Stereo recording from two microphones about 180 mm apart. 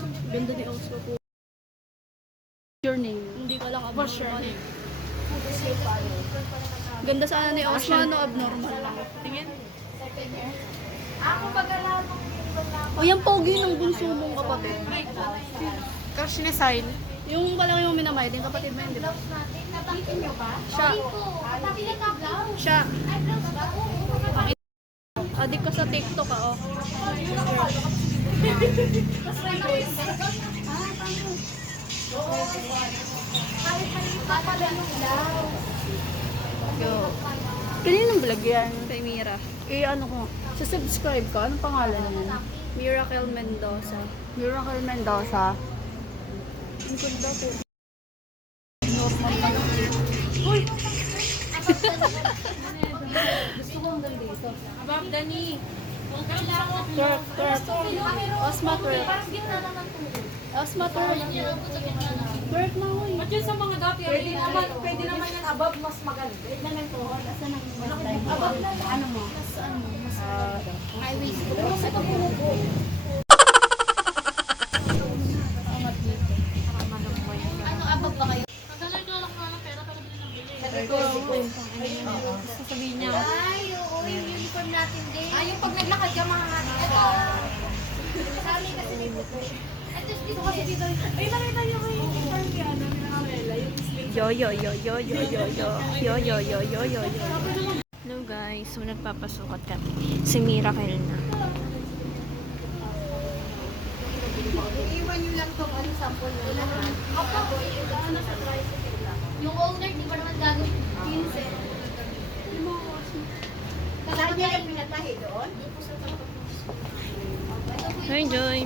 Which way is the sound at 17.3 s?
35° right (ahead or behind).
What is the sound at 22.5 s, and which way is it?
Speech, 45° right (ahead or behind).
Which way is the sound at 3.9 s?
35° left (ahead or behind).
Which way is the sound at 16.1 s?
20° left (ahead or behind).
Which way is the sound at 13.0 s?
20° right (ahead or behind).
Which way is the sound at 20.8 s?
25° right (ahead or behind).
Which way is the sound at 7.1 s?
40° right (ahead or behind).